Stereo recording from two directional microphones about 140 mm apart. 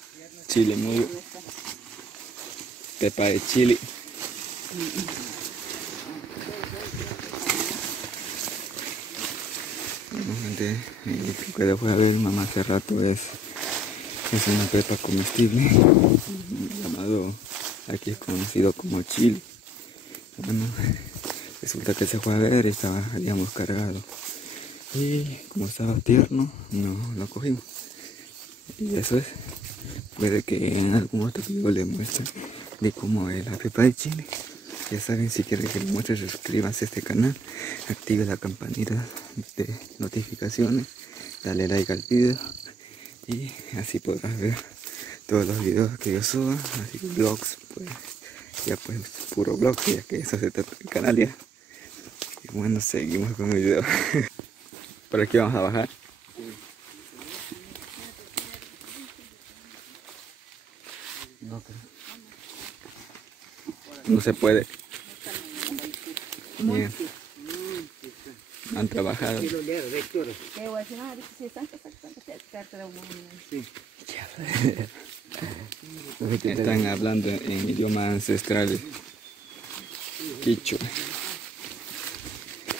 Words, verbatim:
Chili muy pepa de chili. Bueno, gente, lo que dejó de ver mamá hace rato es, es una pepa comestible, llamado, aquí es conocido como chili. Bueno, resulta que se fue a ver y estaba, habíamos cargado. Y como estaba tierno, no lo cogimos. Y eso es. Puede que en algún otro video les muestre de cómo es la pepa de chile. Ya saben, si quieren que les muestre, suscríbanse a este canal, active la campanita de notificaciones, dale like al video y así podrás ver todos los videos que yo suba, así que vlogs, pues ya pues puro vlog, ya que eso se trata del canal ya. Y bueno, seguimos con el video. Por aquí vamos a bajar. No, no se puede. Bien. Han trabajado. Están hablando en idiomas ancestrales. Quichua.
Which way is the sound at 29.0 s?
40° left (ahead or behind).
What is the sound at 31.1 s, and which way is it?
Speech, 30° left (ahead or behind).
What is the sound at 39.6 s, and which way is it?
Speech, 25° left (ahead or behind).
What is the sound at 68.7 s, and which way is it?
Speech, 15° left (ahead or behind).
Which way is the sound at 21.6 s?
35° left (ahead or behind).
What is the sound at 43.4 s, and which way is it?
Speech, 35° left (ahead or behind).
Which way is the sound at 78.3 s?
25° left (ahead or behind).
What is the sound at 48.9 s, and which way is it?
Cricket, 20° left (ahead or behind).